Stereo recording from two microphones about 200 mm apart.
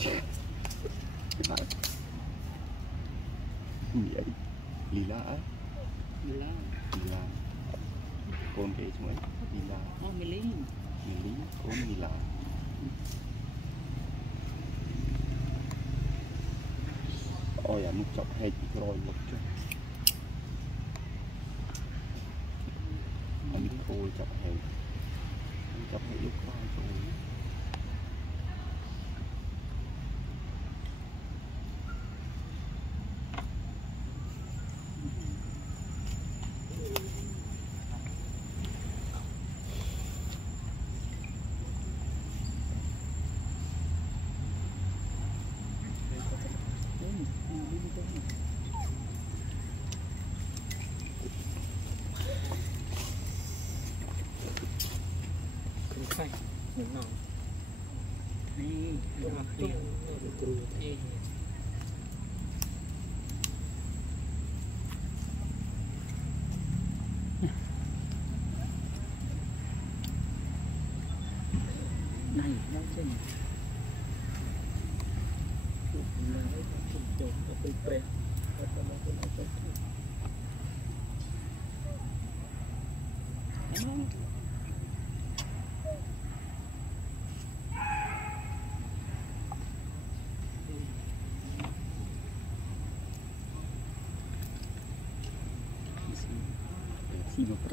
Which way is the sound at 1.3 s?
50° right (ahead or behind).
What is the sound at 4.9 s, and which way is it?
Speech, 30° right (ahead or behind).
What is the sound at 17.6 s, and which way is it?
Speech, 30° right (ahead or behind).